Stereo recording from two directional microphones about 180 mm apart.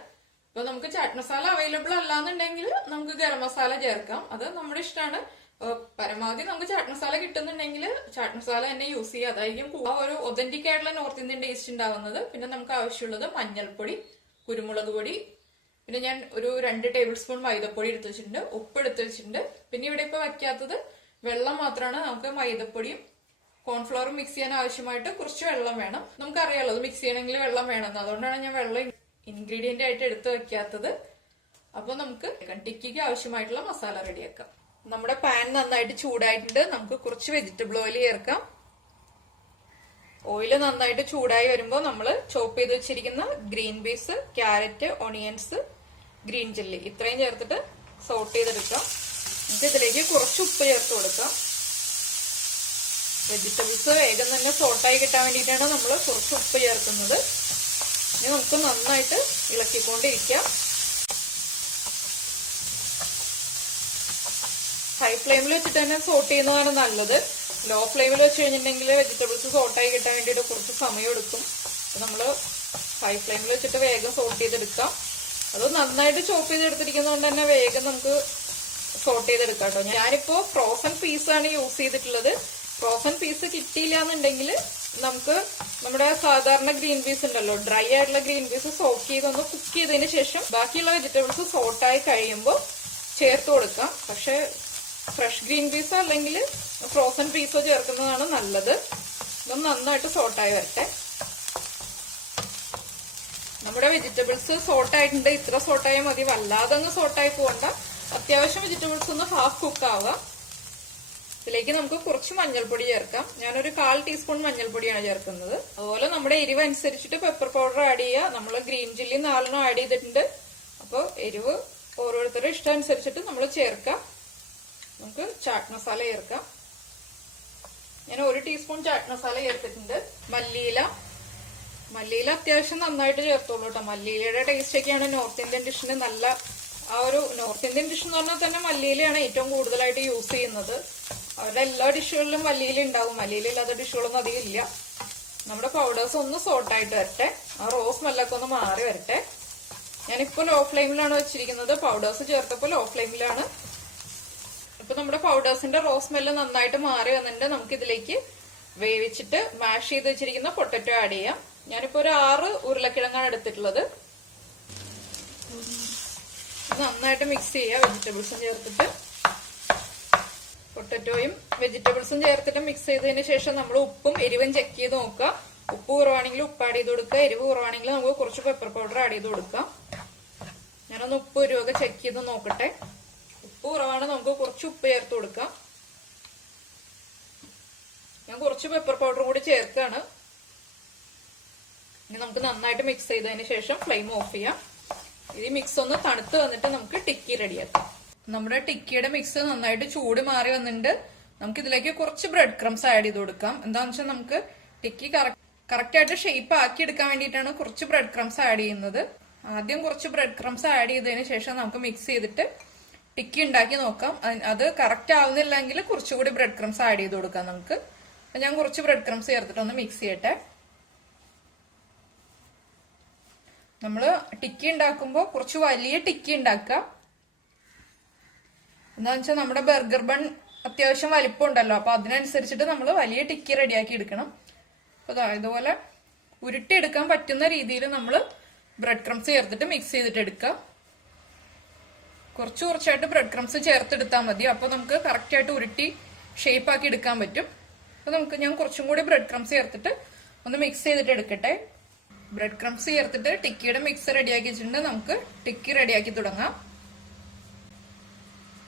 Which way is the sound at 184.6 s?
45° left (ahead or behind).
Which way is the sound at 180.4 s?
Centre (ahead or behind).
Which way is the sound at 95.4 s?
35° left (ahead or behind).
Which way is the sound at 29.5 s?
35° left (ahead or behind).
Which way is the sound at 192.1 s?
40° left (ahead or behind).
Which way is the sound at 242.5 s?
60° right (ahead or behind).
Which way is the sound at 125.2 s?
35° left (ahead or behind).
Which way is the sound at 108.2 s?
35° left (ahead or behind).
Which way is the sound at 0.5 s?
30° left (ahead or behind).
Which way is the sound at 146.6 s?
35° left (ahead or behind).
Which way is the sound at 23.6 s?
35° left (ahead or behind).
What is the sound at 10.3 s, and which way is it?
A woman's voice, 35° left (ahead or behind).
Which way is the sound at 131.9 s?
45° left (ahead or behind).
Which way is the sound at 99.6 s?
35° left (ahead or behind).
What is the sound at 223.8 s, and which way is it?
A woman's voice, 55° right (ahead or behind).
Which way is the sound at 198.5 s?
60° right (ahead or behind).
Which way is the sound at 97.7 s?
35° left (ahead or behind).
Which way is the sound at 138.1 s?
35° left (ahead or behind).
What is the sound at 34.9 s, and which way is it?
A woman's voice, 45° left (ahead or behind).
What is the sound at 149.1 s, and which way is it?
A woman's voice, 35° left (ahead or behind).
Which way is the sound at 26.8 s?
35° left (ahead or behind).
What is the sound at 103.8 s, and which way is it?
Speech, 40° left (ahead or behind).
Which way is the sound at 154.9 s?
40° left (ahead or behind).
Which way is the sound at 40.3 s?
40° left (ahead or behind).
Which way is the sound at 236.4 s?
55° right (ahead or behind).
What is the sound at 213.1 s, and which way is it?
A woman's voice, 60° right (ahead or behind).